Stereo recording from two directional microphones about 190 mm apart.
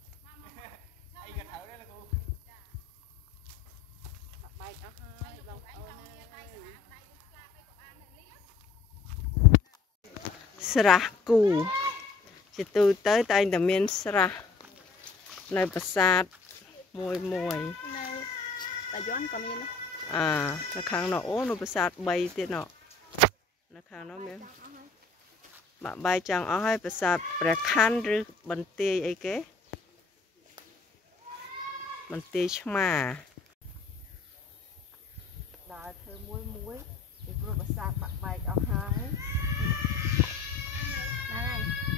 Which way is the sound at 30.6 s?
20° right (ahead or behind).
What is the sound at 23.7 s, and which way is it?
Speech, 5° left (ahead or behind).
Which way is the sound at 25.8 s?
5° left (ahead or behind).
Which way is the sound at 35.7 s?
5° right (ahead or behind).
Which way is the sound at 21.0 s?
10° left (ahead or behind).